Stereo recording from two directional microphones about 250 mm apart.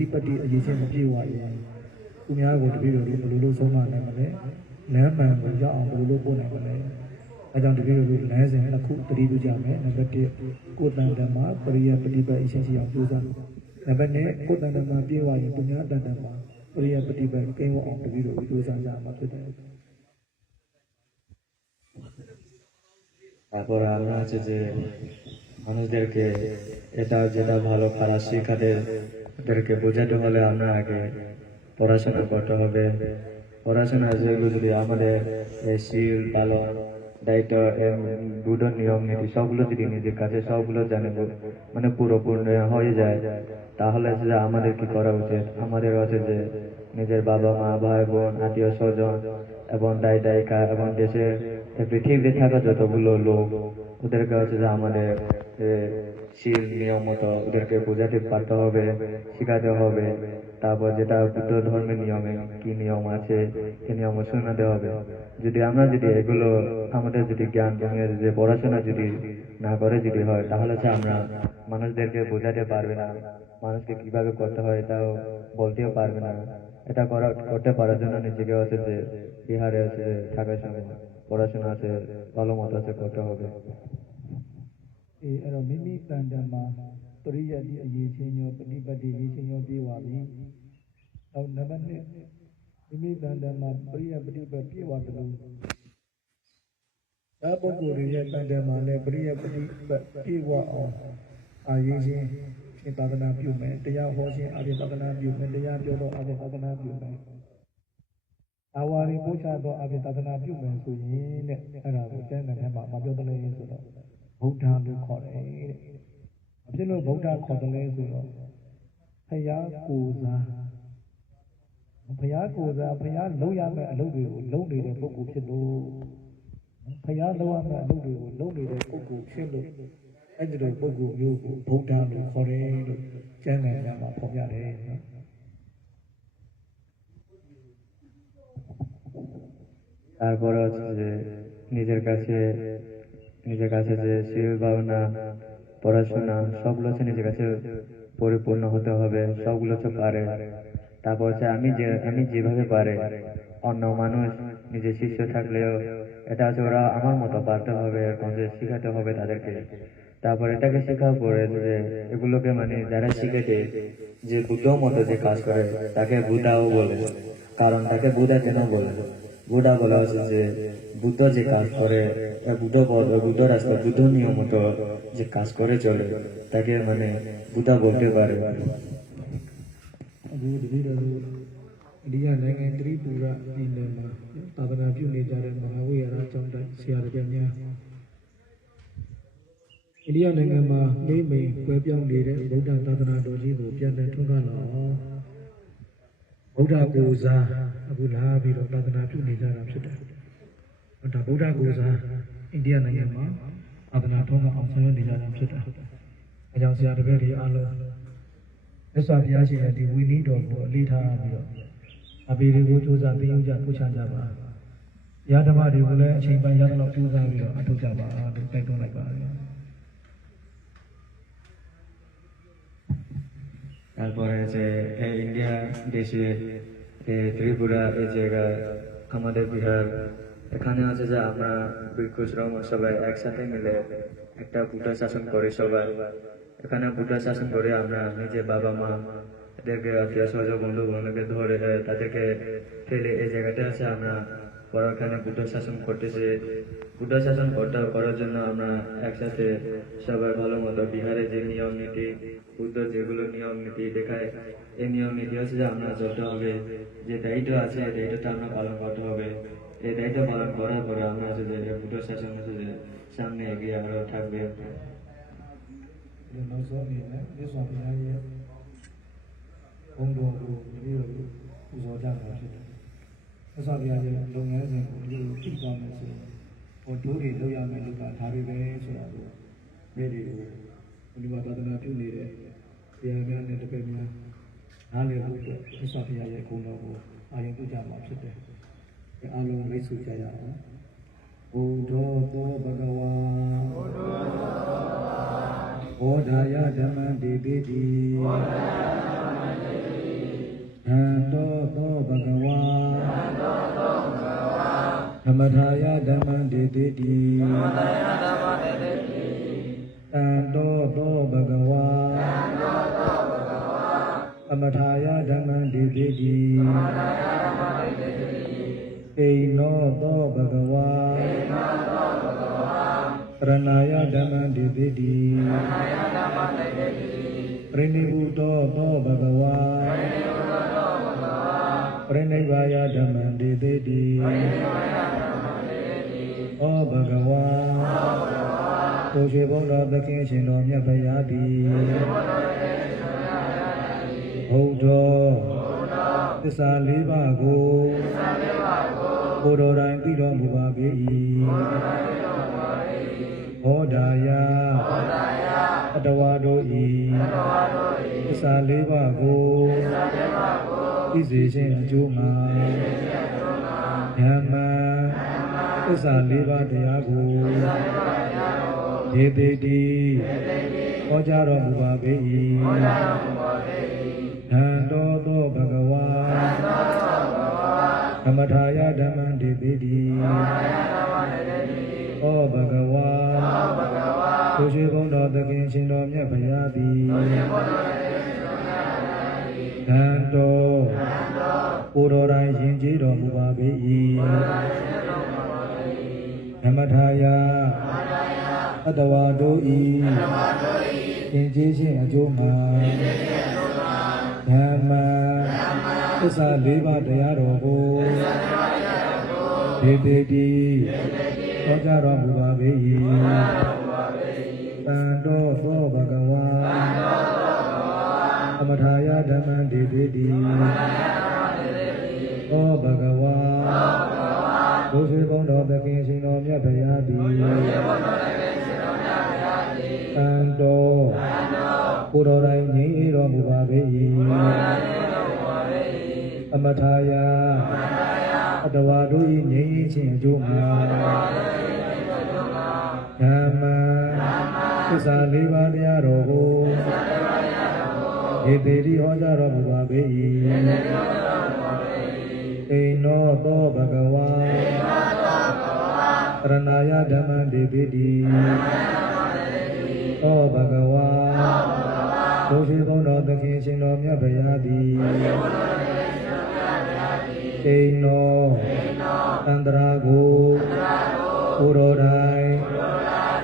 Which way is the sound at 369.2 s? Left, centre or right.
Right.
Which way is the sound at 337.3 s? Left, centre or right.
Right.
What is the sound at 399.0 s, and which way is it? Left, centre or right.
Mantra, right.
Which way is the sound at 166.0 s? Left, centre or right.
Right.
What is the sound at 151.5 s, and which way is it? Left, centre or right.
Mantra, right.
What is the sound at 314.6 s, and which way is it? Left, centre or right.
Mantra, right.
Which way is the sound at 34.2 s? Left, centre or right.
Centre.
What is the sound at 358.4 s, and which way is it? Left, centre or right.
Speech, right.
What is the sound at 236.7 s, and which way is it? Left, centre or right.
A man's voice, right.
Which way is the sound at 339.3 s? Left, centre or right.
Right.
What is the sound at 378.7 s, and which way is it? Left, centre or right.
Mantra, right.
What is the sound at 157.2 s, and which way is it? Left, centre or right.
Mantra, centre.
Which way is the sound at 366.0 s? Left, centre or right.
Right.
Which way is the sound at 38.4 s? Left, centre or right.
Centre.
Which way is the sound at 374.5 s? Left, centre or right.
Right.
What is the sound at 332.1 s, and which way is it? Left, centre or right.
Mantra, right.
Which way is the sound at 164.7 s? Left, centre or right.
Right.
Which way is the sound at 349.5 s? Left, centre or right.
Right.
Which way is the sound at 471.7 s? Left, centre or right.
Right.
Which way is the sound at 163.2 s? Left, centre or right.
Right.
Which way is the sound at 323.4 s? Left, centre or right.
Right.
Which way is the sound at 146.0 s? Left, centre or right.
Centre.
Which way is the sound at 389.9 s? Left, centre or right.
Right.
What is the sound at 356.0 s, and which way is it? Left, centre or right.
Speech, right.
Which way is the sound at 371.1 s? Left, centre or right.
Right.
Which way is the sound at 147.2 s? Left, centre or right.
Right.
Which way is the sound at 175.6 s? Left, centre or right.
Centre.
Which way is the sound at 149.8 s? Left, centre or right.
Centre.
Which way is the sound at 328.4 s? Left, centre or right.
Right.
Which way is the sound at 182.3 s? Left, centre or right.
Right.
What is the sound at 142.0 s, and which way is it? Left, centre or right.
Mantra, right.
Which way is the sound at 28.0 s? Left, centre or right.
Right.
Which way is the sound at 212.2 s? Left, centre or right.
Right.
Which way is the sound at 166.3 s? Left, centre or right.
Right.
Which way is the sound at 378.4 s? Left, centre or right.
Right.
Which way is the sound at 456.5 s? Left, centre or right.
Right.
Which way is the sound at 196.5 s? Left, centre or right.
Right.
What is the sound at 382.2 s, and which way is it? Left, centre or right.
Mantra, right.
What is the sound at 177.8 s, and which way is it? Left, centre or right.
A man's voice, right.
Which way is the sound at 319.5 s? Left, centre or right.
Right.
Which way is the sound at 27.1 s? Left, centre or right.
Right.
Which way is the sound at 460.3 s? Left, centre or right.
Right.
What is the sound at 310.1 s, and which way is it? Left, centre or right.
Mantra, right.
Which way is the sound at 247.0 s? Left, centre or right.
Right.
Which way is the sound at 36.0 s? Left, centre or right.
Right.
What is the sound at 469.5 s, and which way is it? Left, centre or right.
Mantra, right.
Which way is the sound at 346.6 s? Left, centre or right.
Right.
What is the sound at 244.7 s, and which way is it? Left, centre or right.
Mantra, right.